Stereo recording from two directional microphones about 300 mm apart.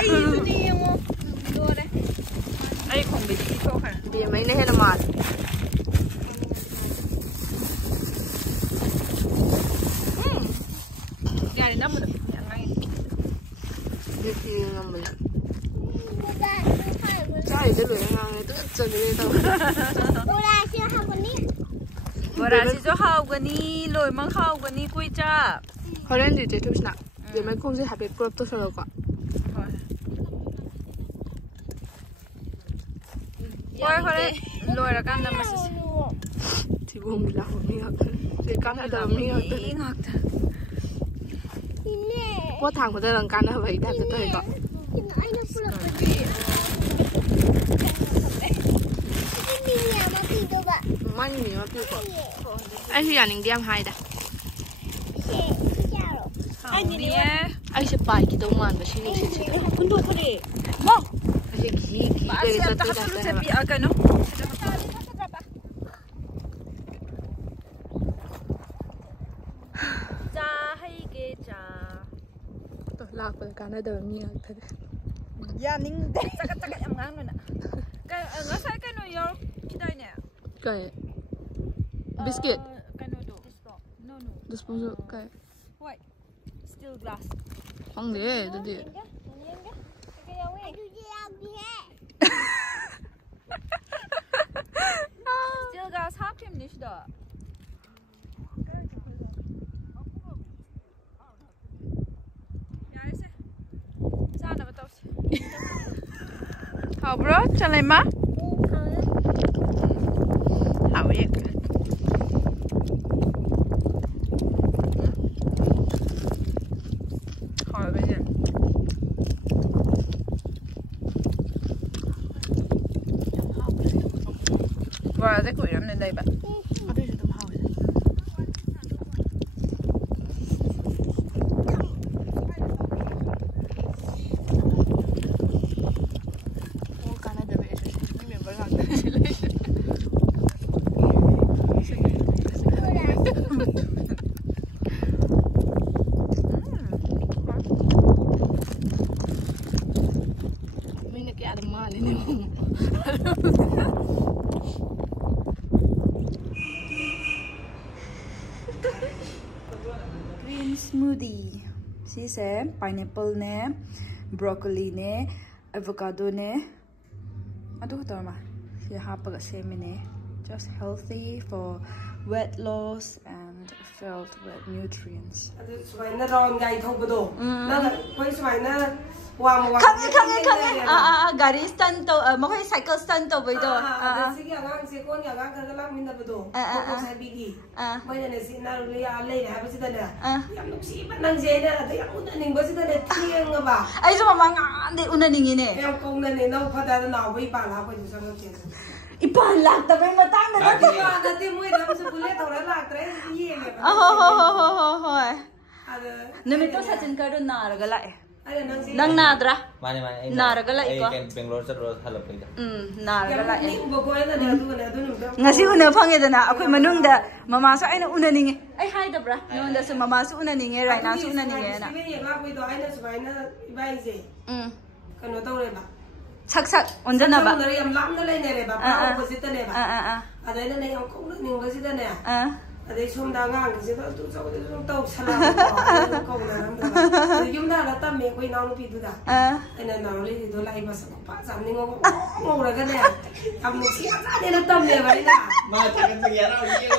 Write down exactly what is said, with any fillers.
ꯑꯩ ꯈꯣꯡꯕꯤꯗꯤ ꯊꯣꯛꯈ꯭ꯔꯦ ꯕꯦꯝꯃꯩꯅ ꯍꯦꯟꯅ ꯃꯥꯜꯂꯦ ꯎꯝ ꯌꯥꯔꯦ ꯅꯝꯕꯗꯣ ꯗꯦꯛꯇꯤ ꯉꯝꯕꯅꯦ ꯆꯥꯔꯤꯗ ꯂꯣꯏꯅ ꯉꯥꯡꯉꯦ ꯇꯨ ꯆꯠꯆꯒꯦ ꯇꯧ ꯕꯣꯔꯥꯁꯤ ꯍꯥꯎꯒꯅꯤ ꯕꯣꯔꯥꯁꯤꯁꯨ ꯍꯥꯎꯒꯅꯤ ꯂꯣꯏꯃꯛ ꯍꯥꯎꯒꯅꯤ ꯀꯨꯏꯆꯥ ꯍꯣꯔꯦꯟꯗꯤ ꯆꯦꯊꯨꯁꯤꯅ ꯕꯦꯝꯃꯩ ꯈꯣꯡꯁꯦ ꯍꯥꯏꯐꯦꯠ ꯀ꯭ꯔꯣꯞ ꯇꯧꯁꯜꯂꯣꯀꯣ ꯍꯣꯏ ꯍꯣꯔꯦꯟ ꯂꯣꯏꯔꯀꯥꯟꯗ ꯃꯁꯤꯁꯦ ꯊꯤꯕꯣꯡ ꯂꯥꯛꯄ ꯃꯤ ꯉꯥꯛꯇꯅꯤ ꯀꯥꯟꯅꯗꯕ ꯃꯤ ꯉꯥꯛꯇꯅꯤ ꯉꯥꯛꯇ ꯄꯣꯠ ꯊꯥꯡꯕꯗ ꯅꯪ ꯀꯥꯟꯅꯕꯒꯤ ꯇꯥꯏꯞꯇ ꯇꯧꯋꯦꯀꯣ ꯑꯩꯅ ꯄꯨꯔꯛꯄꯗꯤ ꯃꯥꯅꯤ ꯃꯤ ꯑꯃ ꯄꯤꯌꯨꯀꯣ ꯑꯩꯁꯨ ꯌꯥꯅꯤꯡꯗꯦ ꯌꯥꯝ ꯍꯥꯏꯗ ꯑꯩꯁꯦ ꯄꯥꯏꯈꯤꯗꯧ ꯃꯥꯟꯕ ꯁꯤ ꯅꯨꯡꯁꯤꯠꯁꯤꯗ ꯍꯨꯟꯗꯣꯛꯈ꯭ꯔꯦ ꯑꯩꯁꯦ ꯘꯤ ꯘꯤ ꯀꯩ ꯆꯠꯇꯣꯏ ꯀꯩꯅꯣ ꯆꯥ ꯍꯩꯒꯦ ꯆꯥ ꯂꯥꯛꯄꯗ ꯀꯥꯟꯅꯗꯕ ꯃꯤ ꯉꯥꯛꯇꯅꯦ ꯌꯥꯅꯤꯡꯗꯦ ꯆꯀꯠ ꯆꯀꯠ ꯌꯥꯝ ꯉꯥꯡꯅ ꯉꯁꯥꯏ ꯀꯩꯅꯣ ꯌꯥꯎꯔꯛꯈꯤꯗꯥꯏꯅꯦ ꯀꯩ ꯕꯤꯁꯀꯤꯠ ꯀꯩꯅꯣꯗꯣ ꯅꯣ ꯅꯣ ꯗꯤꯁꯄꯣꯖꯦꯜ ꯀꯩ ꯍꯣꯏ ꯁ꯭ꯇꯤꯜ ꯒ꯭ꯂꯥꯁ ꯈꯪꯗꯦ ꯑꯗꯨꯗꯤ ꯁ꯭ꯇꯤꯜ ꯒ꯭ꯂꯥꯁ ꯍꯥꯞꯈꯤꯕꯅꯤ ꯁꯤꯗ ꯌꯥꯔꯦꯁꯦ ꯆꯥꯅꯕ ꯇꯧꯁꯤ ꯍꯥꯎꯕ꯭ꯔꯣ ꯆꯂꯩꯃ 하위 하위는 와, 내거 이러면 나 이봐. 어디서 좀 하위. 오, 가나다 왜 이렇게 멤버 같아. Green smoothie. Sise pineapple ne, broccoli ne, avocado ne. Ado to ma. Si hapaga same ne. Just healthy for weight loss and filled with nutrients. Suwaina ron gai thobado. Na koi suwaina wang wang. Khange khange khange. Ah ah gari stand to makhoi cycle stand to bai do. Ah ah. Sigi angang se kon yang angang ka lang min da bado. Ah ah. Sai bigi. Ah. Mai ne si na le ya le ha ba si da na. Ah. Yam nuk si ba nang je na da yam una ning ba si da ne thieng ba. Ai so ma nga de una ning ni ne. Em kong na ne nau pha da na bai pa la ko ju sang ke. Ipan lag ta bai matang na da ti ba da ti moi da su bule to ra lag tre ye ne. Oh ho ho ho ho ho. Ada. Namito sa chin ka do na ra ga la e. Nang nadra. Mane mane. Naraga la iko. Ai Bangalore sa road halap ida. Um, naraga la e. Ngasi una phange da na akhoi manung da mama su aina una ninge. Ai hai da bra. Non da su mama su una ninge right now su una ninge na. Ibe ye la koi do aina su aina ibai je. Um. Kano to re ba. Sak sak onjana ba. Ngari am lam na le ne re ba. Ba ko sit ne ba. Ah ah ah. Ada ne ne am ko na ning ba sit ne. Ah. Ada som da ngang ke to tu so de som to sala ko ko na ram da yum da la tam me koi na lu pi du da a ena na le di do lai ba sa pa sam ni ngo ngo ra ga ne am mu si a ne na tam ne ba ina ma ta kan ya ra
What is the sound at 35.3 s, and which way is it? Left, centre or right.
Speech, left.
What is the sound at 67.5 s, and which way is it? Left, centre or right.
Clip-clop, centre.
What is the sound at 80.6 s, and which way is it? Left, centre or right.
Speech, centre.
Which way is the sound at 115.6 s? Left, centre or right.
Centre.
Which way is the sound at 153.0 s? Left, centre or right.
Centre.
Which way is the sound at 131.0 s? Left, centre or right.
Centre.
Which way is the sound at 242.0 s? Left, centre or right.
Centre.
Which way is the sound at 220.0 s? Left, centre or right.
Centre.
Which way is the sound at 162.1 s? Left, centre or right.
Centre.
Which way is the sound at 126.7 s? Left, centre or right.
Centre.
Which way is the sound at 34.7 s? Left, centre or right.
Centre.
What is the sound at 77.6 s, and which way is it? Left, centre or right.
Speech, centre.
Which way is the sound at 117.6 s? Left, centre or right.
Centre.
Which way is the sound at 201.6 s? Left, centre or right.
Centre.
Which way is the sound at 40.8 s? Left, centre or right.
Left.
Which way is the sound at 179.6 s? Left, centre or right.
Centre.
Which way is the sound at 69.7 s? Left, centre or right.
Centre.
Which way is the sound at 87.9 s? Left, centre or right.
Centre.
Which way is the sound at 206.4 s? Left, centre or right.
Centre.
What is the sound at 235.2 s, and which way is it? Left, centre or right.
Speech, centre.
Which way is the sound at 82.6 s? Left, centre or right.
Centre.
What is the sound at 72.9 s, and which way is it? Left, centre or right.
Speech, centre.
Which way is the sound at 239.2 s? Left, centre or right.
Centre.